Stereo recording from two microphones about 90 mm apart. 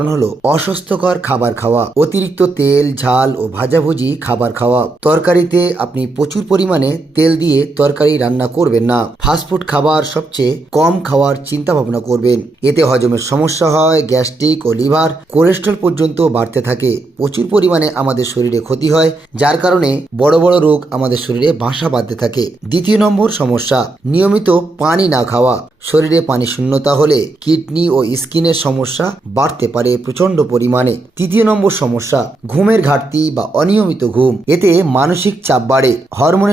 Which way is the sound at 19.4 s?
15° right (ahead or behind).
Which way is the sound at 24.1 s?
15° right (ahead or behind).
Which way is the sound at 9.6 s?
15° right (ahead or behind).